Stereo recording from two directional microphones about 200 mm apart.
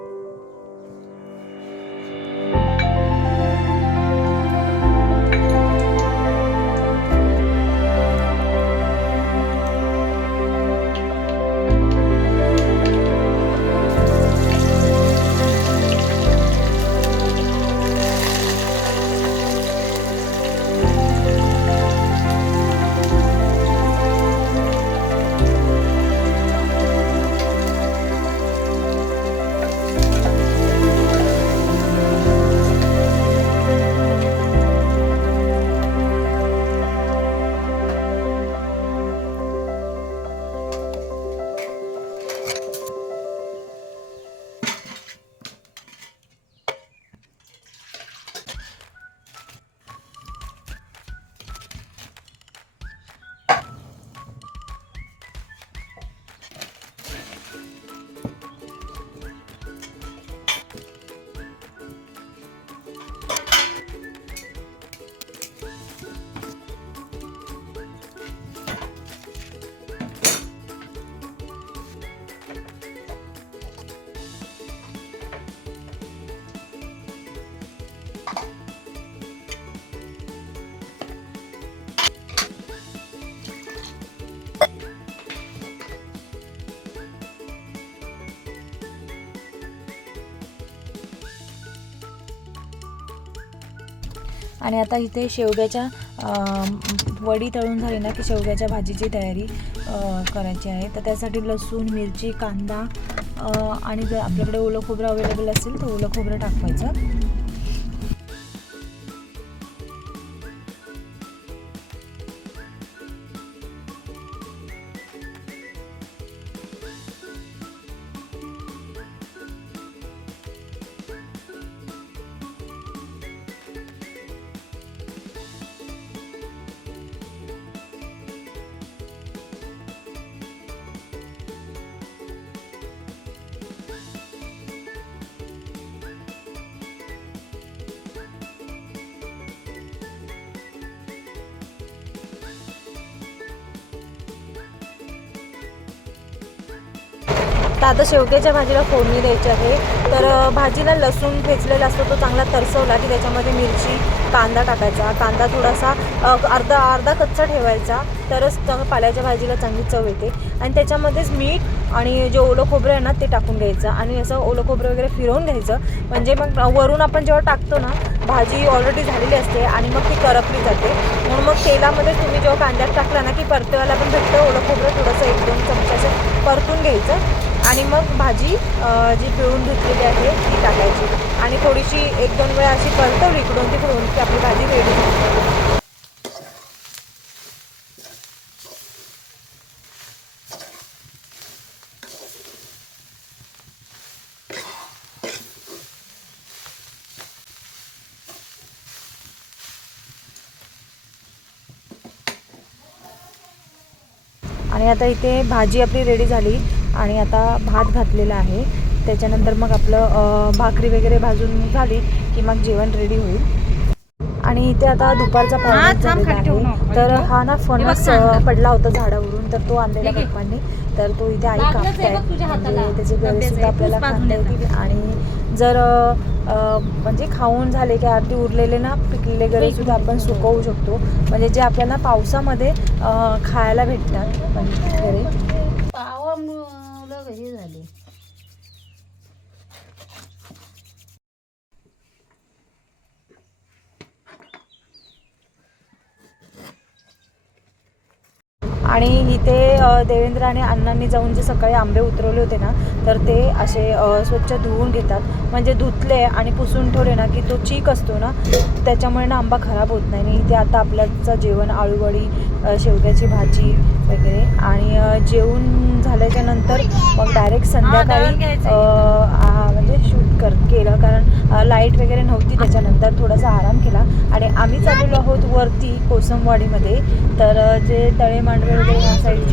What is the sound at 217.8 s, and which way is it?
Speech, 5° right (ahead or behind).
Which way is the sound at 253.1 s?
15° left (ahead or behind).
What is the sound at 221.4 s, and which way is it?
Speech, 15° left (ahead or behind).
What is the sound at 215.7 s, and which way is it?
Speech, 5° right (ahead or behind).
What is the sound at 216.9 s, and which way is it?
Speech, 15° left (ahead or behind).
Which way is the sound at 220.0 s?
10° left (ahead or behind).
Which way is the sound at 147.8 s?
20° left (ahead or behind).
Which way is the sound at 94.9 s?
15° left (ahead or behind).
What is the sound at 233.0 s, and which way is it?
Speech, 10° left (ahead or behind).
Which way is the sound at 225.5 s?
15° left (ahead or behind).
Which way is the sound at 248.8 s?
20° left (ahead or behind).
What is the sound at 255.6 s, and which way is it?
Speech, 10° left (ahead or behind).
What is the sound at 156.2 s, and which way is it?
Speech, 15° left (ahead or behind).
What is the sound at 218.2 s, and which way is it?
Speech, 10° left (ahead or behind).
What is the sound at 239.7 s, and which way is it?
Rub, 5° right (ahead or behind).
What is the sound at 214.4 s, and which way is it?
Speech, 15° left (ahead or behind).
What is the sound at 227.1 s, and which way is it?
Speech, 15° left (ahead or behind).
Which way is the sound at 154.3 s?
10° left (ahead or behind).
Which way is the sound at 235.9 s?
10° left (ahead or behind).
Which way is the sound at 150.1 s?
15° left (ahead or behind).